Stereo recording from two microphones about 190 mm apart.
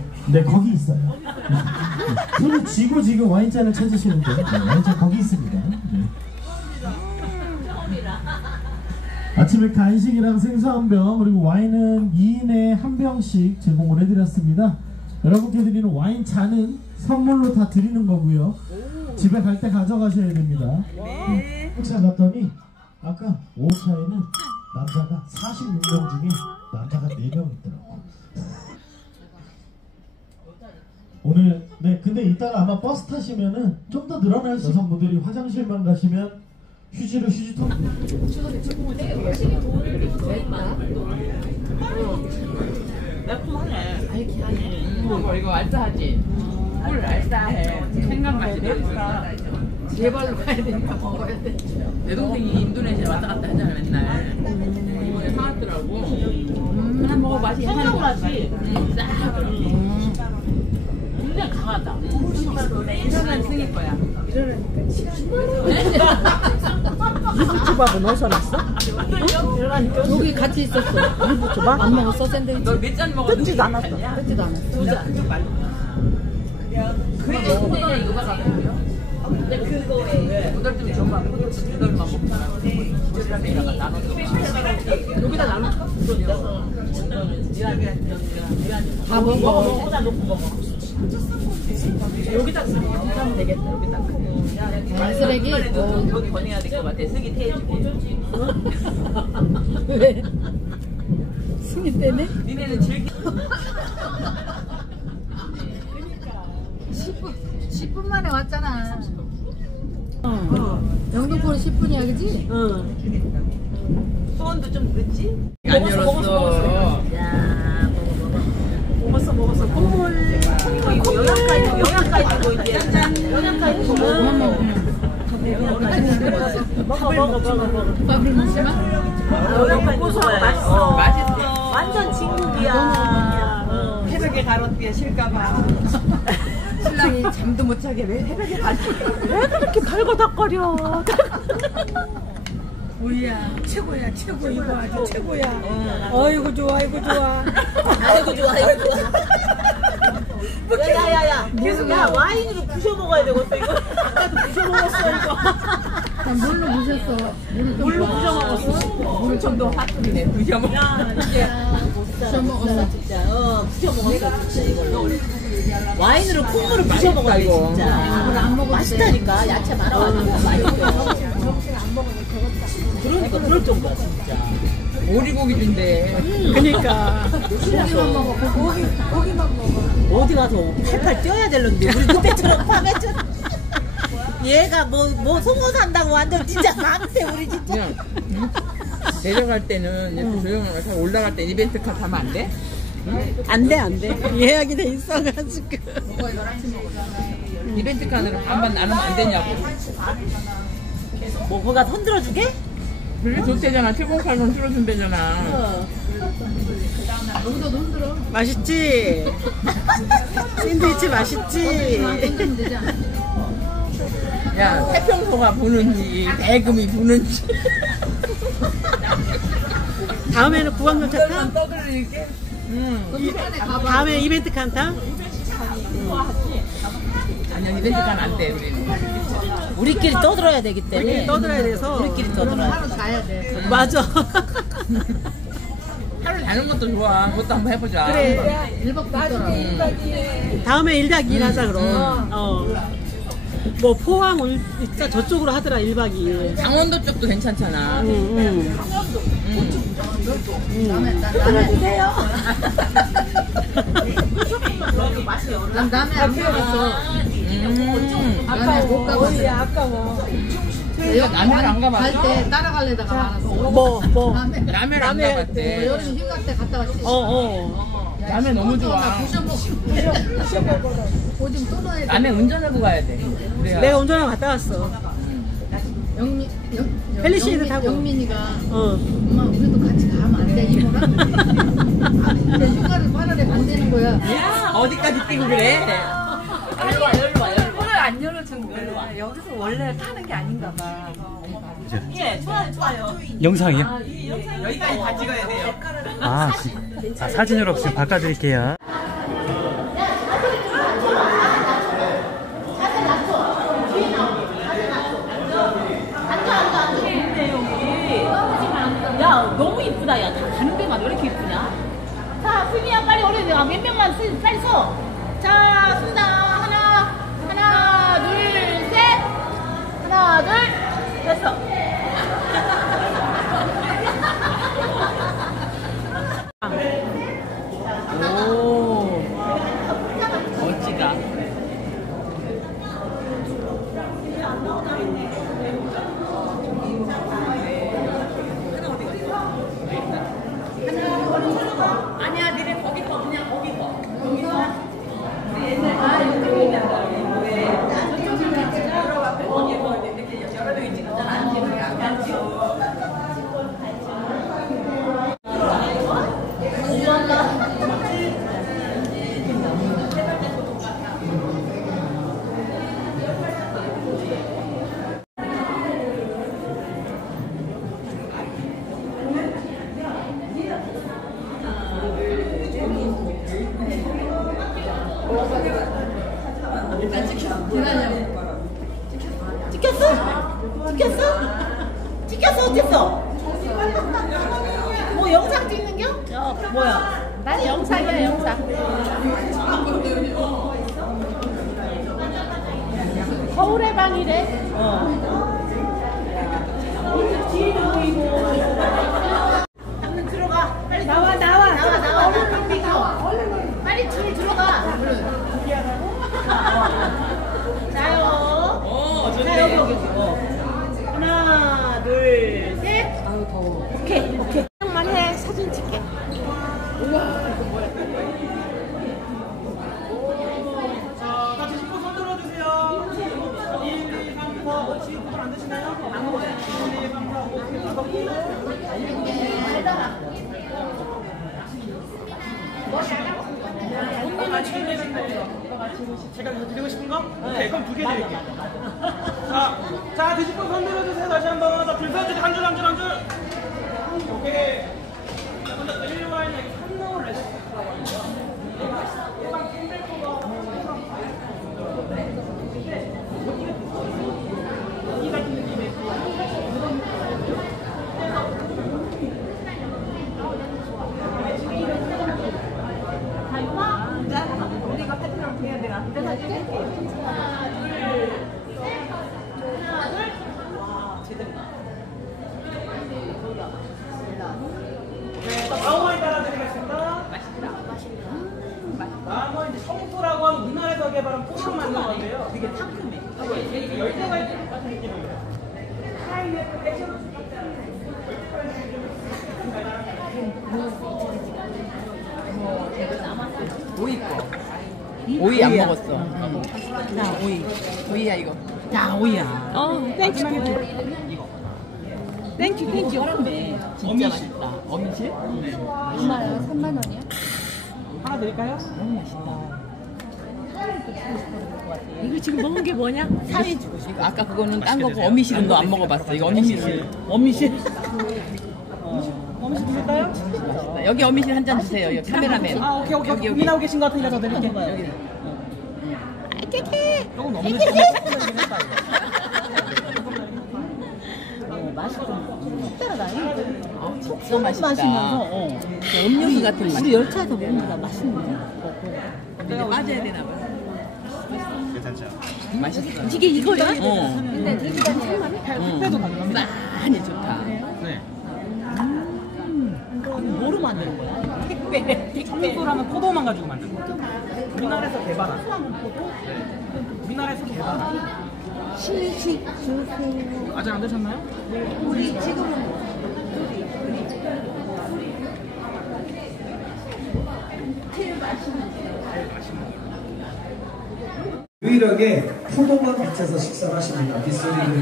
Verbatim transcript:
네, 거기 있어요. 손을 쥐고 지금 와인잔을 찾으시는데, 네, 와인잔 거기 있습니다. 네. 아침에 간식이랑 생수 한 병, 그리고 와인은 이 인에 한 병씩 제공을 해드렸습니다. 여러분께 드리는 와인잔은 선물로 다 드리는 거고요. 집에 갈 때 가져가셔야 됩니다. 네. 혹시 갔더니 아까 오차에는 남자가 사십육 명 중에 남자가 네 명 있더라고. 오늘 네 근데 이따가 아마 버스 타시면은 좀 더 늘어날 수 여성분들이 화장실만 가시면 휴지로 휴지통 매콤하네. 알기하네. 이거 이거 알싸하지. 꿀 알싸해. 생각맛이 되니까 제발로 가야 되니까 먹어야 돼. 내 동생이 인도네시아 왔다 갔다 하잖아 맨날. 이번에 사왔더라고. 음, 한 먹어 맛이 생각 맛이 싹. 굉장히 강하다. 이러는 승일 거야. 이러니까 유부초밥은 어디서 났어? 여기 같이 있었어. 유부초밥? 안 먹었어? 샌드위치? 너 몇 잔 먹었어? 뜯지도 않았어. 뜯지도 않았어. 두 잔. 그래 먹으면 이거 가거든요. 근데 그거에 여덟 점만 여덟만 먹잖아. 기절이랑 나눠서 여기다 나눠. 다 먹어. 먹어보다 놓고 먹어. 여기다 하면 되겠다. 여기다. 야, 쓰레기? 어. 여기 보내야 될 것 같아. 승희 태해줄게. 왜? 승희 때문에? 니네는 즐기. 십 분 만에 왔잖아. 어. 어. 영등포는 십 분이야, 그지? 응. 수원도 좀 늦지? 안 열었어. 야, 먹어, 먹어. 먹었어, 먹었어. 콧물. 이거, 이거 영양가 있고, 영양가 있고, 이제. 짠. 영양가 있고. 그만 먹어. 먹어, 먹어, 먹어, 먹어. 밥을 먹지 마? 영양가 있고, 맛있어. 맛있어. 완전 진국이야. 새벽에 가로띠에 실까봐. 신랑이 잠도 못 자게 왜 새벽에 가지? 왜 그렇게 달거덕거려? 우리야 최고야 최고 이거 아주 최고야. 어이구 좋아 아이고 좋아 아이고 좋아 아이고 좋아. 야야야야 계속 야 와인으로 부셔 먹어야 되겠어 이거. 아까도 부셔 먹었어 이거. 물로 부셨어. 물로 부셔 먹었어. 물 정도 핫불이네. 부셔 먹어. 부셔 먹었어 진짜. 어 부셔 먹었어 진짜 이걸로. 와인으로 콩물을 부셔 먹어야 돼 진짜. 안 먹어 맛있다니까. 야채 많아가지고 맛있어. 그러니까 그럴 정도야 진짜. 오리고기인데. 음. 그러니까. 고기만 먹어. 고기 고기만 먹어. 어디 가서 팔팔 뛰어야 되는데 우리 그때처럼 밤에 좀. 얘가 뭐 뭐 송어 산다고 완전 진짜 밤새 우리 진짜. 그냥, 응? 내려갈 때는 응. 조용히 가서 올라갈 때 이벤트 카 타면 안 돼? 응? 안 돼, 안 돼. 예약이 돼 있어가지고. 이벤트 칸으로 반반 나누면 안 되냐고. 뭐, 거가 흔들어주게? 그게 좋대잖아. 칠공팔공 틀어준대잖아. 어. 여기도 흔들어. 맛있지? 샌드위치 맛있지? 야, 태평소가 부는지, 대금이 부는지. 다음에는 구강열차 타? 응. 다음에 이벤트 칸 타? 아니야, 이벤트 칸 안 돼, 우리는. 우리끼리 떠들어야 되기 때문에. 우리끼리 떠들어야 돼서. 우리끼리 떠들어야 돼. 하루 자야 돼. 응. 맞아. 하루 자는 것도 좋아. 그것도 한번 해보자. 그래. 일 박 나중에 다음에 일 박 이 일 하자, 그럼. 응. 어. 뭐 포항 올 진짜 저쪽으로 하더라. 일 박 이 일. 강원도 쪽도 괜찮잖아. 응, 응. 강원도. 응. 응. 남해 주세요. 난 남해 안 가봤어. 음. 아까워. 못 가봤어. 아까워. 남해를 안 가봤어? 갈 때 따라갈래다가 말았어. 뭐 뭐. 남해를 안 가봤대. 여름 휴가 때 갔다 왔지. 어 어. 남해 너무 좋아. 오줌 또 넣어야 돼. 남해 운전하고 가야 돼. 내가 운전하고 갔다 왔어. 영민, 영, 펠리시드 타고. 영민이가 어. 엄마 우리도 같이 가면 안 돼 이모랑? 근데 휴가를 팔월에 간다는 거야. 야 어디까지 뛰고 그래? 열로 와 열로 와 열로 와. 안 열어준 거야. 여기서 원래 타는 게 아닌가 봐. 예, 좋아요, 좋아요. 영상이요? 아, 예, 영상 여기까지 다 찍어야 돼요. 아, 아 사진으로 지금 바꿔드릴게요. 야, 너무 이쁘다. 야, 다 가는 데만 왜 이렇게 이쁘냐? 자, 수미야, 빨리 어려. 몇 명만 쓰, 빨리 서. 자, 순다. 하나, 하나, 둘, 셋. 하나, 둘. 됐어. 오, 멋지다. 아니야, 니네 거기 거 그냥 거기 거. 거기서. 아, 이쪽에 있다. 왜? 저쪽을 같이 들어가고 이렇게 여러 명이 찍었잖아. 안 찍어, 안 찍어. 찍혔어? 찍혔어? 찍혔어? 어땠어? 뭐 영상 찍는겨? 어, 뭐야? 난 영상이야, 영상. 서울의 방이래. 어. 뒤에도 보이고. 얼른 들어가. 빨리 나와, 나와, 나와, 나와. 얼른 나와. 얼른 빨리 줄 들어가. 자요. 어, 자, 여기, 여기, 여기. 어. 하나, 둘, 셋. 아유, 더워. 오케이, 오케이. 그냥만 해. 사진 찍게. 우와, 이거 뭐야? 자, 같이 짚고 손 들어주세요. 일, 이, 삼, 사, 오, 칠, 구분 안 되시나요? 안 먹어요. 일, 이, 삼, 사, 오, 칠, 다섯, 달달아. 뭔가 최대한 제가 드리고 싶은 거? 오케이, 그럼 두 개 드릴게요. 자, 자, 뒤집고 손 들어주세요. 다시 한 번. 자, 줄 서주세요. 한 줄, 한 줄, 한 줄. 오케이. 자, 먼저 내리려고 하는 여기 산노을 레시피라고 하는데요. 일반 캠벨코가 이 같은 느낌의 우리가 패트랑 해야 되나? 하나, 둘, 셋. 하나, 둘. 와, 제대로. 네, 다음번에 따라드리겠습니다. 맛있다. 맛있다. 다음은 이제 청소라고 하는 우리나라에서 개발한 폼으로 만든 건데요. 되게 상큼해. 이게 열대가 있는 같은 느낌입니다. 파인애플 액션 오이 거. 오이 안 먹었어. 응. 자, 오이. 오이야 이거. 자, 오이야. 어, 땡큐. 이거. 땡큐, 땡큐. 진짜 맛있다. 어미실? 네. 얼마요? 삼만 원이요? 하나 드릴까요? 너무 맛있다. 이거 지금 먹은 게 뭐냐? 사위 주고 싶어. 아까 그거는 딴 거고 어미실은 너 안 먹어봤어. 이거 어미실. 어미실? 어미실 드릴까요? 맛있다. 여기 어미실 한 잔 주세요. 여기 카메라맨. 아, 오케이, 오케이. 여기, 여기 나오고 계신 것 같으니까 더 드릴게요. 여기. 이렇게. 조금 너무 늦게 했다. 맛있고 따라다니. 어, 진짜 맛있다. 마시면서 어. 음료수 같은 맛. 우리 열차에서 먹는다. 맛있는데. 근데 빠져야 되나 봐. 괜찮죠? 맛있어. 이게 이거야? 어. 근데 되게 택배도 가능합니다. 많이 좋다. 네. 음. 뭐로 만드는 거야? 택배. 청소라는 포도만 가지고 만든 거야. 우리나라에서 개발한. 포도? 네. 우리나라에서 개발한. 시식 주세요. 아직 안 되셨나요? 네. 우리 지금은 제일 맛있는 제일 맛있는 유일하게 포도만 밑에서 식사를 하십니다. 빗소리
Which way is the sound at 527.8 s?
35° left (ahead or behind).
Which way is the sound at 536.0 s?
55° left (ahead or behind).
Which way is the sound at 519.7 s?
30° right (ahead or behind).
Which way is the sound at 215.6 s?
65° right (ahead or behind).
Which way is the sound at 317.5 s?
60° right (ahead or behind).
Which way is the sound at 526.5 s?
45° left (ahead or behind).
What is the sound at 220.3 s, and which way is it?
A man's voice, centre (ahead or behind).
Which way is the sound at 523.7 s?
20° right (ahead or behind).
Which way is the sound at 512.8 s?
45° left (ahead or behind).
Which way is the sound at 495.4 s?
75° left (ahead or behind).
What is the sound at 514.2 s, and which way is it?
Speech, 60° left (ahead or behind).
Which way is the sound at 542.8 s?
65° left (ahead or behind).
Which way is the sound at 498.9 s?
30° left (ahead or behind).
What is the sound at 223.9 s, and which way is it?
A man's voice, 5° right (ahead or behind).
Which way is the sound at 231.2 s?
Centre (ahead or behind).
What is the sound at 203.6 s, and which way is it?
A woman's voice, 35° right (ahead or behind).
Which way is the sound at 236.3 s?
65° right (ahead or behind).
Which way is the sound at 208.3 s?
Centre (ahead or behind).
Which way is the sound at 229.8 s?
85° left.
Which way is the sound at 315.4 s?
60° right (ahead or behind).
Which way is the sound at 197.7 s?
50° right (ahead or behind).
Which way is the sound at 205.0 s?
65° right (ahead or behind).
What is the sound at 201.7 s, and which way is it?
Speech, 80° left.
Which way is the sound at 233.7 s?
Centre (ahead or behind).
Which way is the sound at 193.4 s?
10° left (ahead or behind).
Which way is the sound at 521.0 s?
50° left (ahead or behind).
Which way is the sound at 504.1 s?
70° right (ahead or behind).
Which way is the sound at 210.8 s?
Centre (ahead or behind).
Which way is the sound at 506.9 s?
35° left (ahead or behind).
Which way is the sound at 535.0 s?
35° left (ahead or behind).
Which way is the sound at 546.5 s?
90° left.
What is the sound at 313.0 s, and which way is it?
A woman's voice, 45° right (ahead or behind).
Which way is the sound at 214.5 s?
65° right (ahead or behind).